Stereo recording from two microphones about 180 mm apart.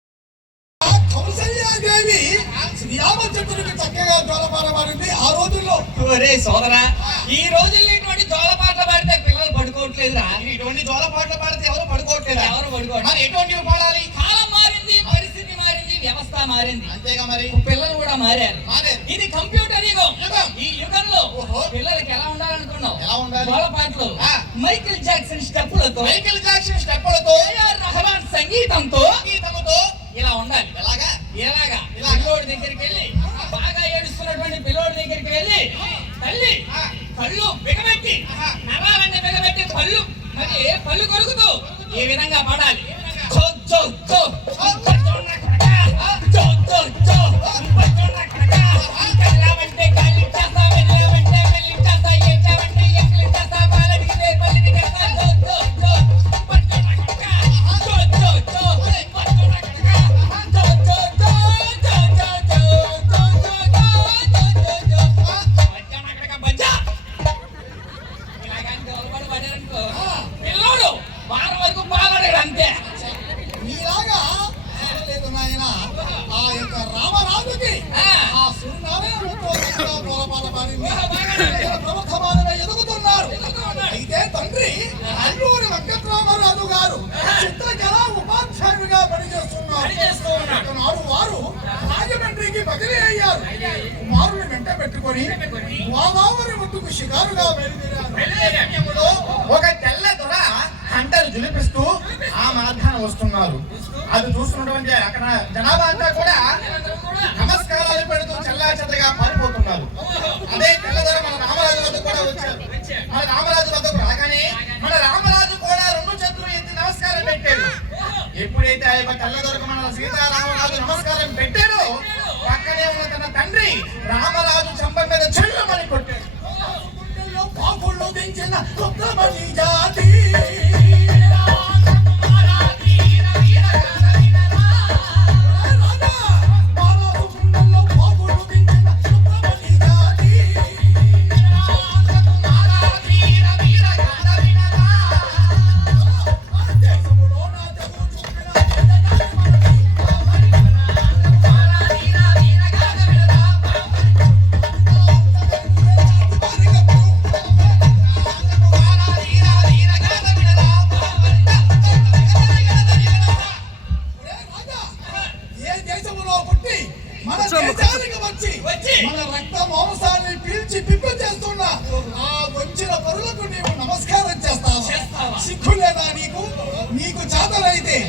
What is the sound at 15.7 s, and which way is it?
Speech, 40° right (ahead or behind).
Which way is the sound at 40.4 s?
40° right (ahead or behind).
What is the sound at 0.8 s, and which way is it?
Music, 45° right (ahead or behind).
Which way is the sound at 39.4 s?
40° right (ahead or behind).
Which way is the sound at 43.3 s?
40° right (ahead or behind).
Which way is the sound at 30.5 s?
45° right (ahead or behind).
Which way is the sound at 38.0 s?
40° right (ahead or behind).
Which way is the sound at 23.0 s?
45° right (ahead or behind).